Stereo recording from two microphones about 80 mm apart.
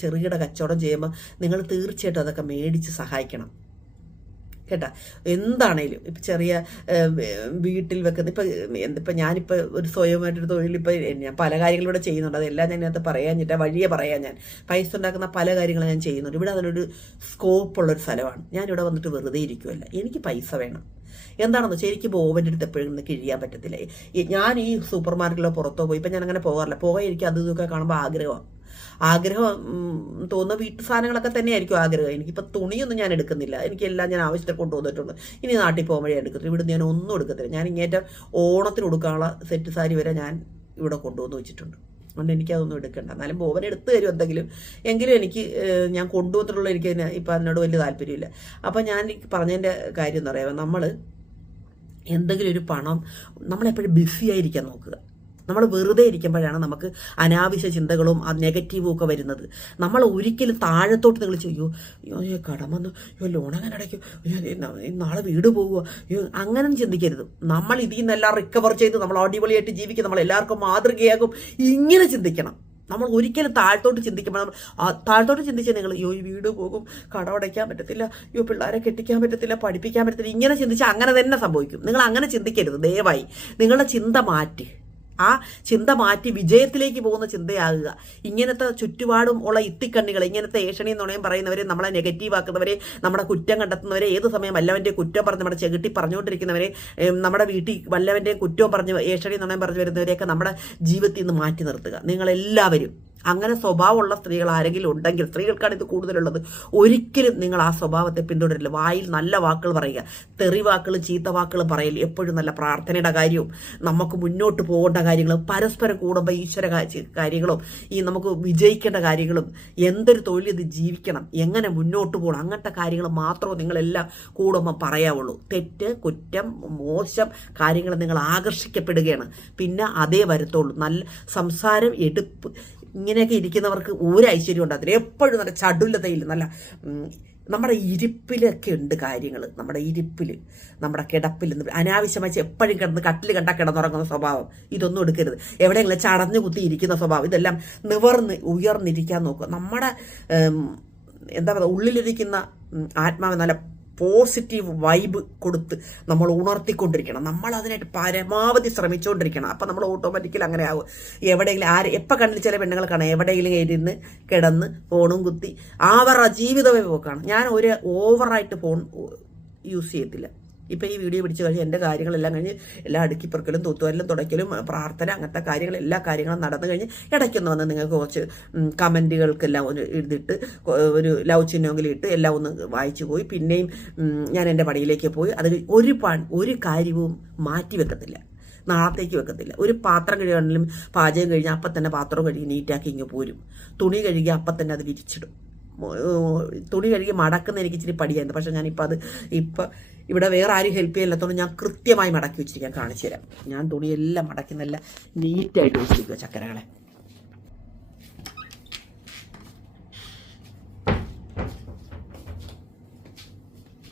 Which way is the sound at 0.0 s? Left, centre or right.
Centre.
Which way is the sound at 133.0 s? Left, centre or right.
Centre.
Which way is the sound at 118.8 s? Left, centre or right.
Left.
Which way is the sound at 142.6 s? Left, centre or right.
Left.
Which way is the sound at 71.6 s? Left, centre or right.
Centre.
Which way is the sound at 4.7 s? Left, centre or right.
Centre.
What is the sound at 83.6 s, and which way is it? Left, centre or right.
A woman's voice, left.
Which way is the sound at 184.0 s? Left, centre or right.
Left.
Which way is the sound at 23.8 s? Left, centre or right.
Centre.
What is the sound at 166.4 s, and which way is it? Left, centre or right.
A man's voice, left.